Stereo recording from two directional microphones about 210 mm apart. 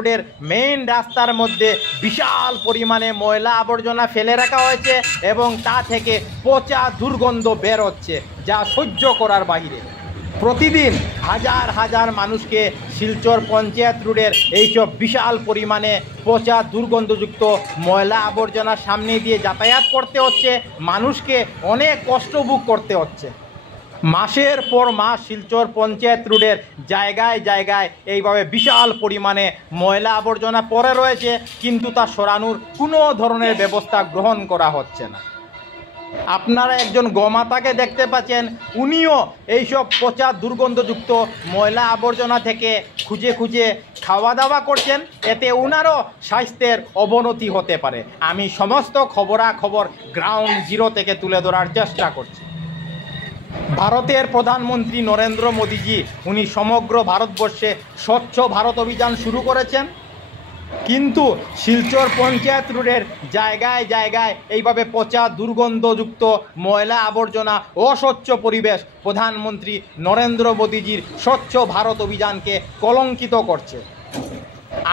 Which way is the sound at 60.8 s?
15° left (ahead or behind).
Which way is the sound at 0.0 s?
15° left (ahead or behind).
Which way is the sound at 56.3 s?
10° left (ahead or behind).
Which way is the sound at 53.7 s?
15° left (ahead or behind).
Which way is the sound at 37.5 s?
10° left (ahead or behind).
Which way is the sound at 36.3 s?
10° left (ahead or behind).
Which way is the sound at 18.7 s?
10° left (ahead or behind).